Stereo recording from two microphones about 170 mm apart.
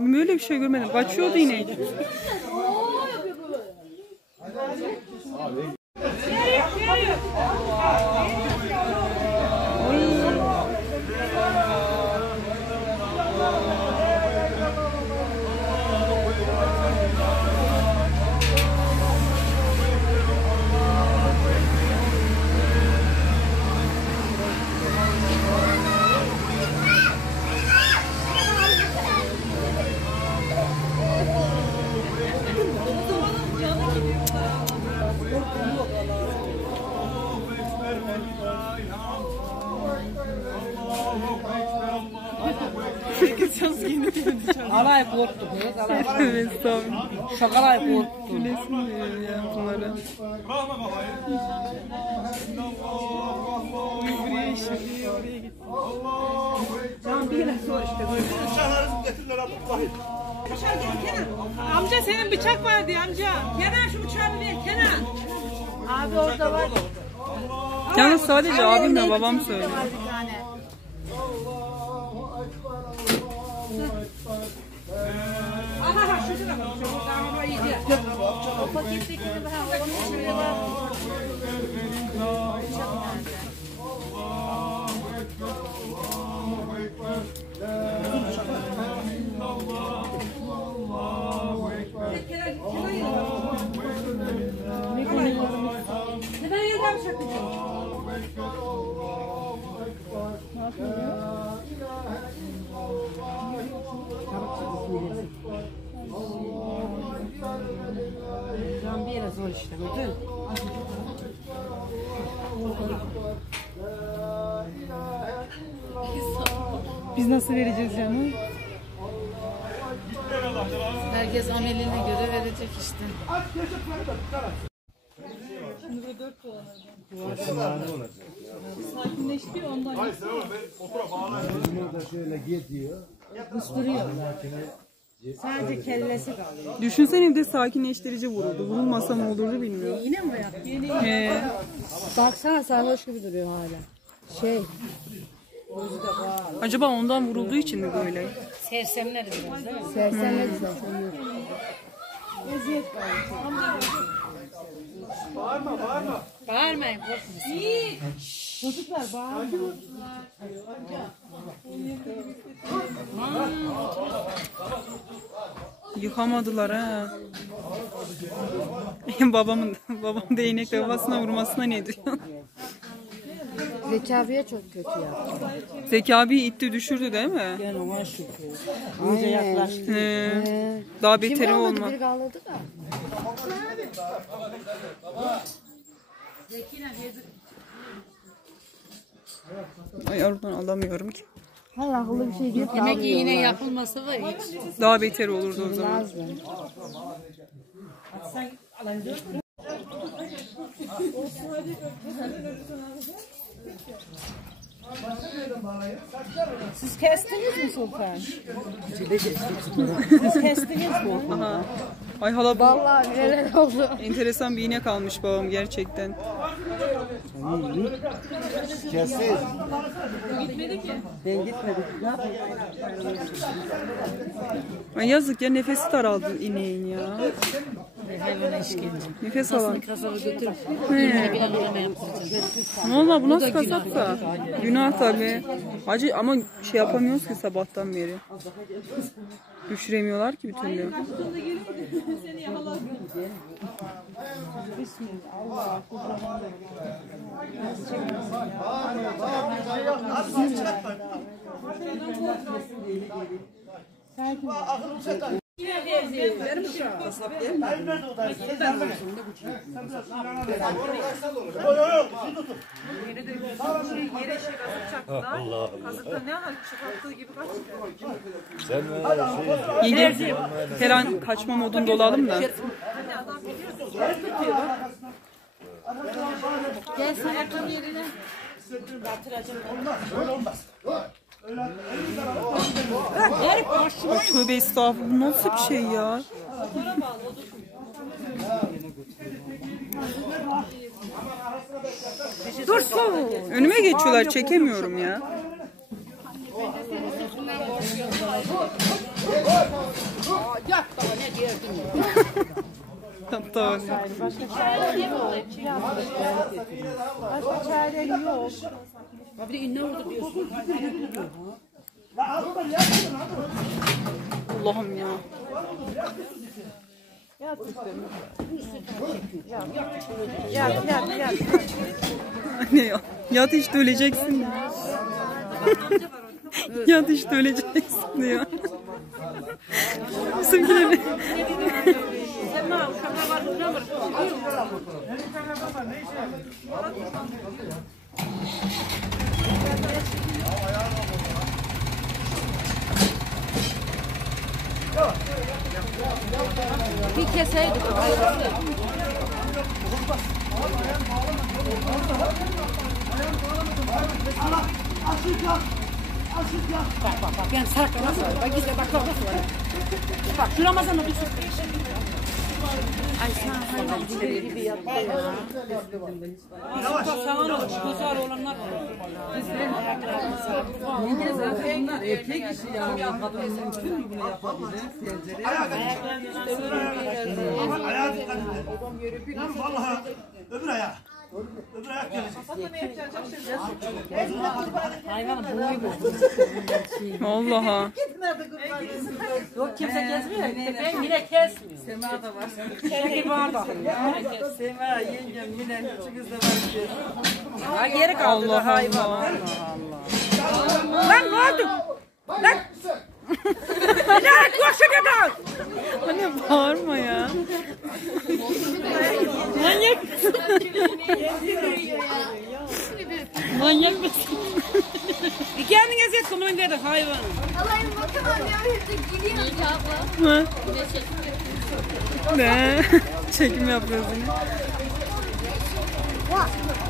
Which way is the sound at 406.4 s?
Centre (ahead or behind).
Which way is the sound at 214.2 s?
Centre (ahead or behind).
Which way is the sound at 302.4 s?
Centre (ahead or behind).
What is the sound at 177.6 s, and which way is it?
Speech, 45° left (ahead or behind).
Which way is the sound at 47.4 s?
80° right.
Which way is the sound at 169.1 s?
Centre (ahead or behind).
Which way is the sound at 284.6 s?
Centre (ahead or behind).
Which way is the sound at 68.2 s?
20° right (ahead or behind).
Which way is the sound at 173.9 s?
60° left (ahead or behind).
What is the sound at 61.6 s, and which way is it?
Speech, 90° right.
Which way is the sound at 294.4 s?
20° right (ahead or behind).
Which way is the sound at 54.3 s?
90° right.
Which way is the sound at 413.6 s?
35° right (ahead or behind).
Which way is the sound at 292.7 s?
10° left (ahead or behind).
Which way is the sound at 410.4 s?
Centre (ahead or behind).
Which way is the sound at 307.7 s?
35° left (ahead or behind).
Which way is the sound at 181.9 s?
60° left (ahead or behind).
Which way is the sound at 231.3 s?
50° right (ahead or behind).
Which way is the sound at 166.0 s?
Centre (ahead or behind).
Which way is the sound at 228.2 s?
55° right (ahead or behind).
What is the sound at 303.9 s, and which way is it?
A woman's voice, 40° left (ahead or behind).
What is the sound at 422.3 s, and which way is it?
Speech, 5° right (ahead or behind).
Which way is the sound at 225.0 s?
Centre (ahead or behind).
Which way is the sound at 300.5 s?
25° left (ahead or behind).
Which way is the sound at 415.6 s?
40° right (ahead or behind).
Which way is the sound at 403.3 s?
Centre (ahead or behind).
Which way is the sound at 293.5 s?
Centre (ahead or behind).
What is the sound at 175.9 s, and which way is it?
Speech, 5° right (ahead or behind).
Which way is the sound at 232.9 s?
10° right (ahead or behind).